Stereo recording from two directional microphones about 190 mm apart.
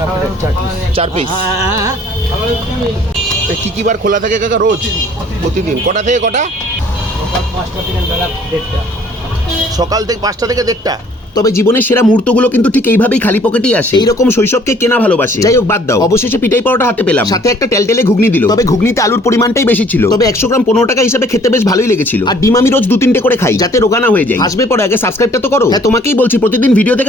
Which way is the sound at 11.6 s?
10° left (ahead or behind).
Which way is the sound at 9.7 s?
20° right (ahead or behind).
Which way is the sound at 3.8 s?
40° right (ahead or behind).